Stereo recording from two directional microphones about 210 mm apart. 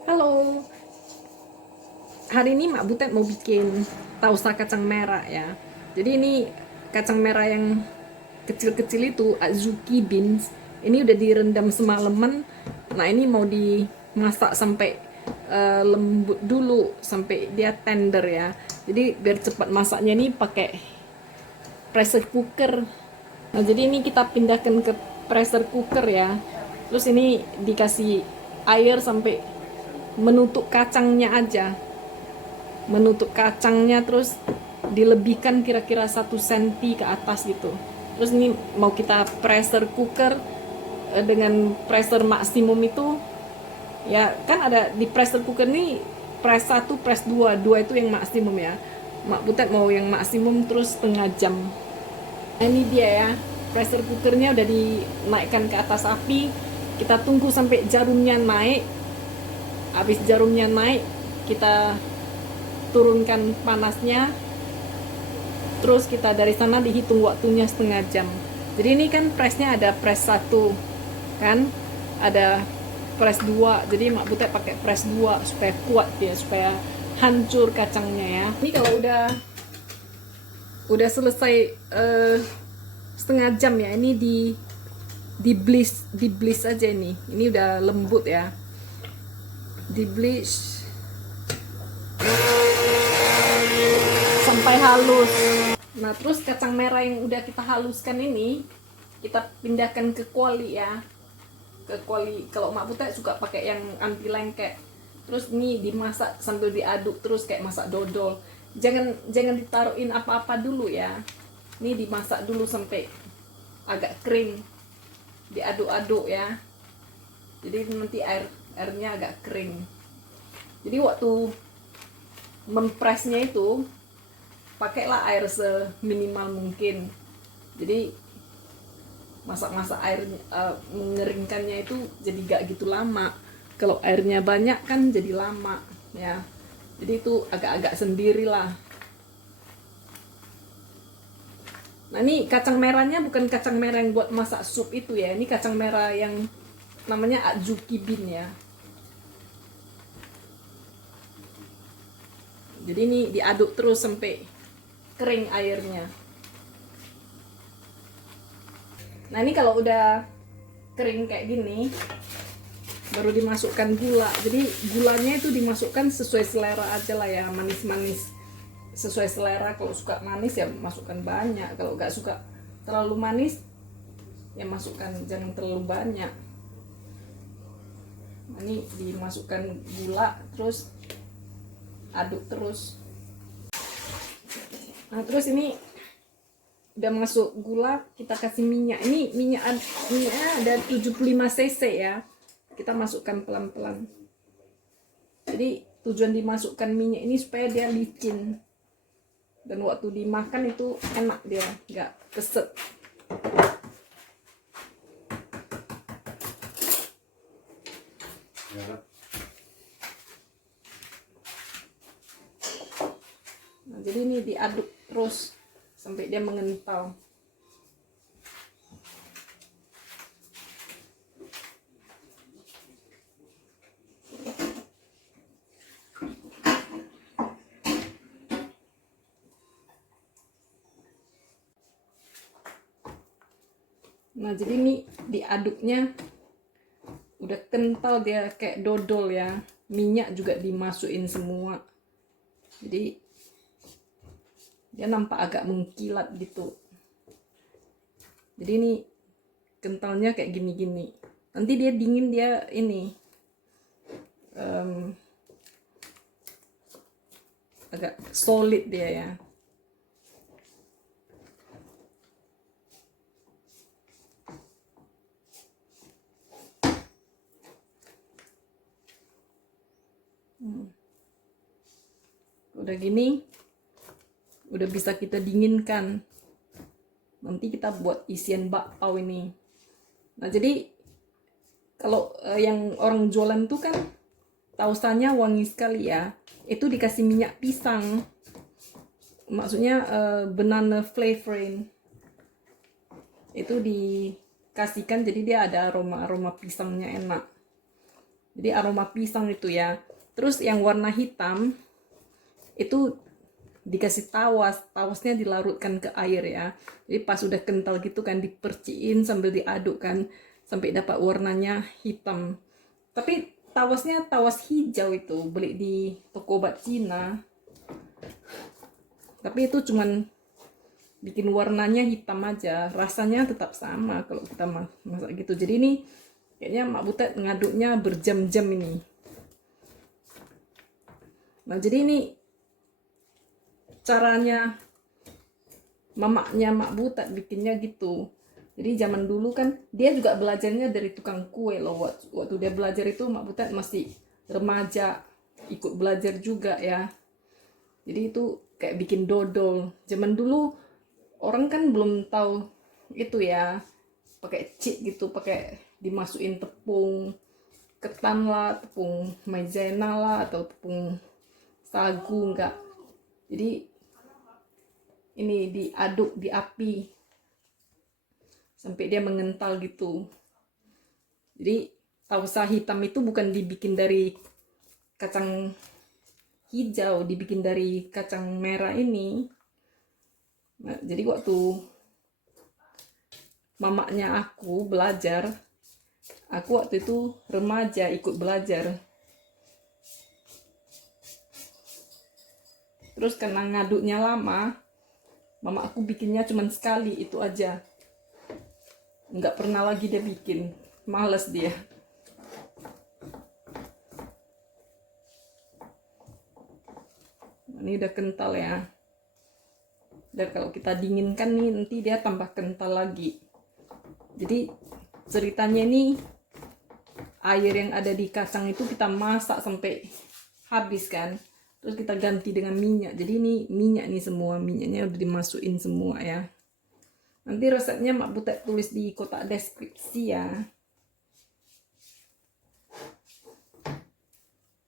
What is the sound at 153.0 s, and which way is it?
Speech, 55° right (ahead or behind).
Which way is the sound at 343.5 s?
45° right (ahead or behind).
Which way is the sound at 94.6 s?
20° right (ahead or behind).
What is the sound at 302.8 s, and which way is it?
Speech, 45° right (ahead or behind).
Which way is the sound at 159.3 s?
40° right (ahead or behind).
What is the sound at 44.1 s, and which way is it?
A woman's voice, 30° right (ahead or behind).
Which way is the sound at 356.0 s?
45° right (ahead or behind).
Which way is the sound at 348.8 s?
50° right (ahead or behind).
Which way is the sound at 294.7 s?
50° right (ahead or behind).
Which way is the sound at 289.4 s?
45° right (ahead or behind).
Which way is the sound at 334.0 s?
50° right (ahead or behind).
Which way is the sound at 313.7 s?
45° right (ahead or behind).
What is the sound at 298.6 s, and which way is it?
Speech, 45° right (ahead or behind).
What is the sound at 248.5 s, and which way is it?
Speech, 50° right (ahead or behind).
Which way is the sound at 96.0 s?
50° right (ahead or behind).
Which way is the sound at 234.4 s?
40° right (ahead or behind).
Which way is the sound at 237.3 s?
40° right (ahead or behind).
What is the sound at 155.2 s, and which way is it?
A woman's voice, 45° right (ahead or behind).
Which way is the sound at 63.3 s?
30° right (ahead or behind).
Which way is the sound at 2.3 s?
45° right (ahead or behind).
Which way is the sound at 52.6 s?
35° right (ahead or behind).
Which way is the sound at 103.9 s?
45° right (ahead or behind).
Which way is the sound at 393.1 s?
40° right (ahead or behind).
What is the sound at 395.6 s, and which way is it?
Speech, 40° right (ahead or behind).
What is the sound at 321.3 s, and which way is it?
Speech, 45° right (ahead or behind).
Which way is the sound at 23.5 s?
25° right (ahead or behind).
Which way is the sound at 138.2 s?
55° right (ahead or behind).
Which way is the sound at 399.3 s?
45° right (ahead or behind).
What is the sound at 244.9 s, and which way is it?
Speech, 45° right (ahead or behind).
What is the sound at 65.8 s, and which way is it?
A woman's voice, 30° right (ahead or behind).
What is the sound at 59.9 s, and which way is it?
A woman's voice, 35° right (ahead or behind).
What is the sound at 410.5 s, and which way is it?
Speech, 45° right (ahead or behind).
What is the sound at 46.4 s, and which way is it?
A woman's voice, 35° right (ahead or behind).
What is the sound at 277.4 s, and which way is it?
Speech, 45° right (ahead or behind).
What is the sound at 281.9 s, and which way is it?
Speech, 45° right (ahead or behind).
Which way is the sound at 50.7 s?
35° right (ahead or behind).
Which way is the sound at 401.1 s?
45° right (ahead or behind).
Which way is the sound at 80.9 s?
50° right (ahead or behind).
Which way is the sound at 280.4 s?
50° right (ahead or behind).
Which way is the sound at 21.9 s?
35° right (ahead or behind).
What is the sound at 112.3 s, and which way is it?
Speech, 45° right (ahead or behind).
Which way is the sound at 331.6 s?
45° right (ahead or behind).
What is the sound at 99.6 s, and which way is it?
Speech, 45° right (ahead or behind).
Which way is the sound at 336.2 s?
45° right (ahead or behind).